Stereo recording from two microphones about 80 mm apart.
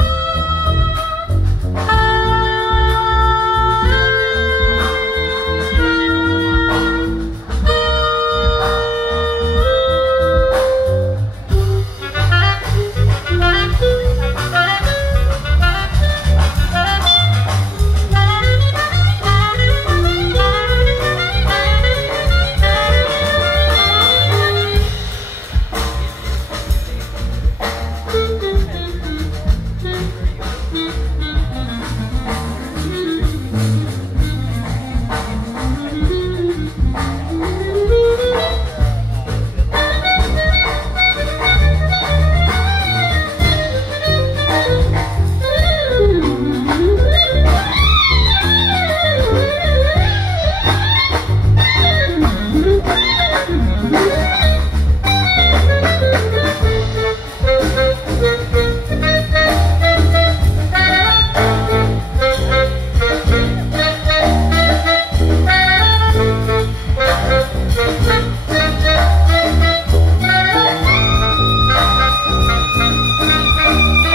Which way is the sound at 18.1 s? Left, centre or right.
Centre.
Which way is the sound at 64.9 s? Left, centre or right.
Right.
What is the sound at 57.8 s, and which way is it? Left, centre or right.
Music, right.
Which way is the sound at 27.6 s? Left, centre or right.
Right.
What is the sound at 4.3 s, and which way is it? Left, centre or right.
Music, right.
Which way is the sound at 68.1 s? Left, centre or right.
Right.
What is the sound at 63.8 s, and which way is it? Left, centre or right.
Music, right.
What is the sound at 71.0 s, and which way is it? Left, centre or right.
Music, right.